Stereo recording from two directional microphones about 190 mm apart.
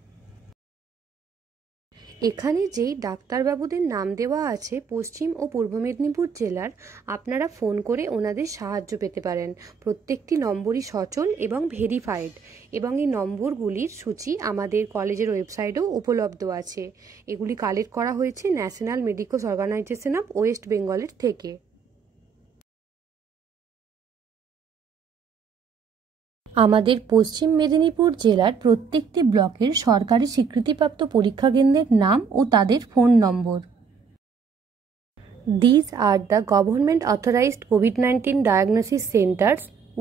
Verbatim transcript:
এখানে যেই ডাক্তারবাবুদের নাম দেওয়া আছে পশ্চিম ও পূর্ব মেদিনীপুর জেলার, আপনারা ফোন করে ওনাদের সাহায্য পেতে পারেন। প্রত্যেকটি নম্বরই সচল এবং ভেরিফাইড, এবং এই নম্বরগুলির সূচি আমাদের কলেজের ওয়েবসাইটেও উপলব্ধ আছে। এগুলি কালেক্ট করা হয়েছে national Medicos organisation of West বেঙ্গলের থেকে। আমাদের পশ্চিম মেদিনীপুর জেলার প্রত্যেকটি ব্লকের সরকারি স্বীকৃতিপ্রাপ্ত পরীক্ষা কেন্দ্রের নাম ও তাদের phone number. These are the government authorized COVID nineteen diagnosis centers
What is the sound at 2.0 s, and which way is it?
Speech, 20° right (ahead or behind).